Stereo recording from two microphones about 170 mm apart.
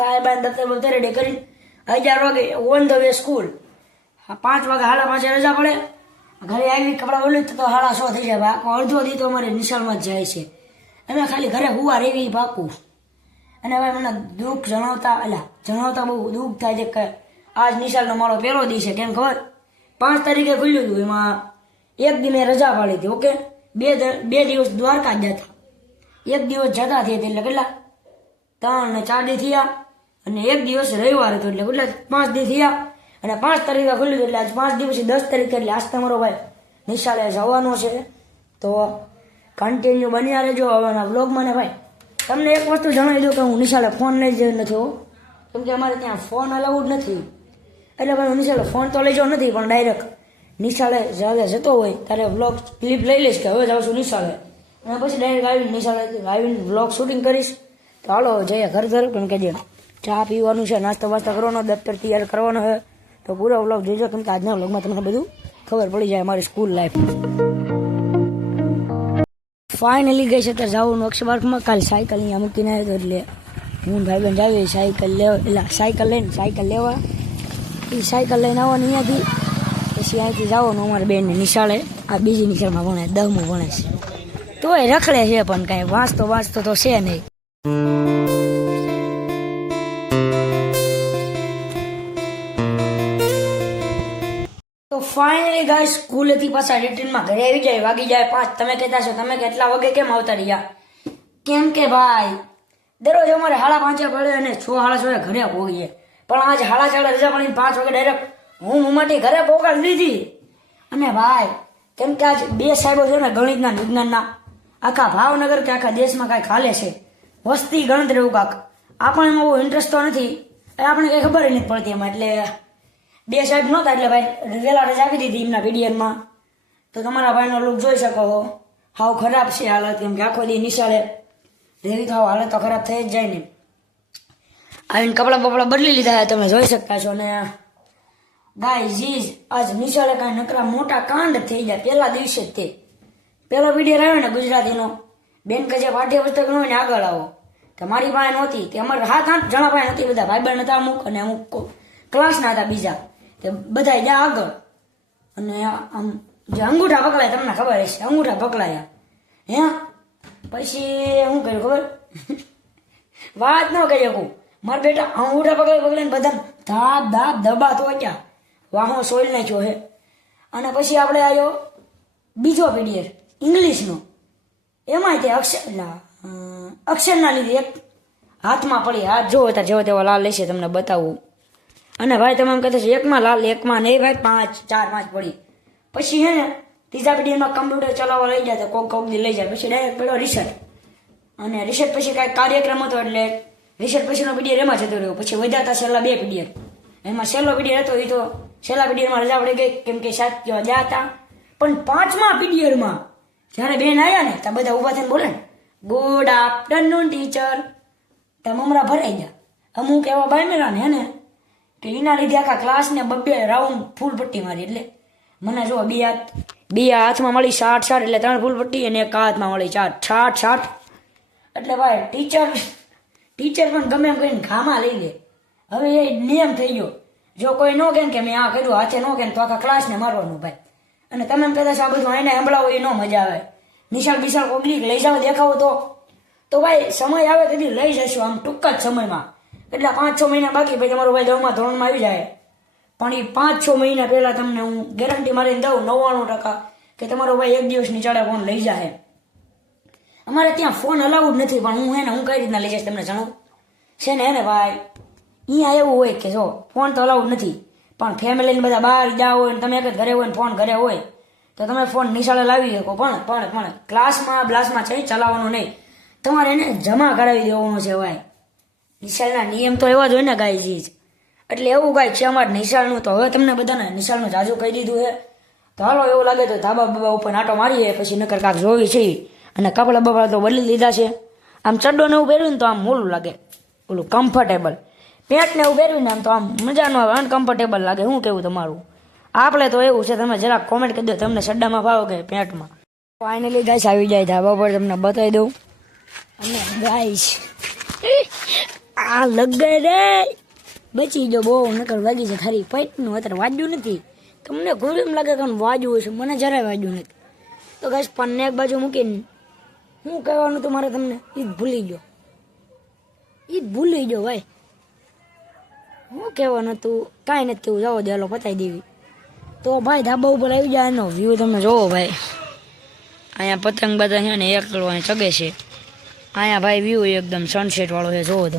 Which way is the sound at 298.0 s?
10° left (ahead or behind).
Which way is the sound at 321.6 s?
Centre (ahead or behind).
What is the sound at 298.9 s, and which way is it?
A woman's voice, 5° right (ahead or behind).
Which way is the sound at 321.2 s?
40° left (ahead or behind).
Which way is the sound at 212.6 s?
Centre (ahead or behind).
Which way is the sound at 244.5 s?
10° left (ahead or behind).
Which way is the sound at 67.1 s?
Centre (ahead or behind).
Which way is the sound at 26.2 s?
10° left (ahead or behind).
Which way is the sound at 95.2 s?
5° left (ahead or behind).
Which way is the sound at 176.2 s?
10° left (ahead or behind).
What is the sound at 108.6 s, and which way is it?
A woman's voice, centre (ahead or behind).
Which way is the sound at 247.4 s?
Centre (ahead or behind).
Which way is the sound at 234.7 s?
10° left (ahead or behind).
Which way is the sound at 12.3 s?
10° left (ahead or behind).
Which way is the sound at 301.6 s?
10° left (ahead or behind).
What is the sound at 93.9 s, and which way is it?
Music, centre (ahead or behind).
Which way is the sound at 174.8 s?
10° left (ahead or behind).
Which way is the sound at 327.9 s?
15° right (ahead or behind).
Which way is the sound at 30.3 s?
15° left (ahead or behind).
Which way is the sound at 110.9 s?
10° left (ahead or behind).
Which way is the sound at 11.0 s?
Centre (ahead or behind).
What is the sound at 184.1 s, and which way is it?
Speech, 60° left (ahead or behind).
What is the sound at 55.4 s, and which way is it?
A woman's voice, 25° left (ahead or behind).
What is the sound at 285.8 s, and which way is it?
Speech, 25° left (ahead or behind).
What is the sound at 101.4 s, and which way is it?
A woman's voice, centre (ahead or behind).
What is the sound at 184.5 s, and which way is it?
A woman's voice, 20° left (ahead or behind).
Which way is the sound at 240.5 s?
10° left (ahead or behind).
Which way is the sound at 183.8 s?
45° left (ahead or behind).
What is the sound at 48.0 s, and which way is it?
A woman's voice, 15° left (ahead or behind).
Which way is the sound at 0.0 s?
15° left (ahead or behind).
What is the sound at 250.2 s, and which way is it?
A man's voice, 20° left (ahead or behind).